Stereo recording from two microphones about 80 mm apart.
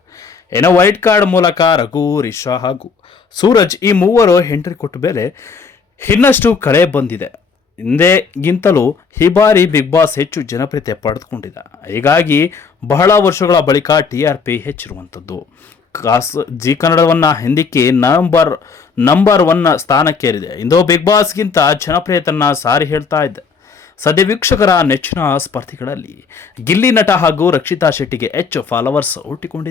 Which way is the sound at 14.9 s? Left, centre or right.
Left.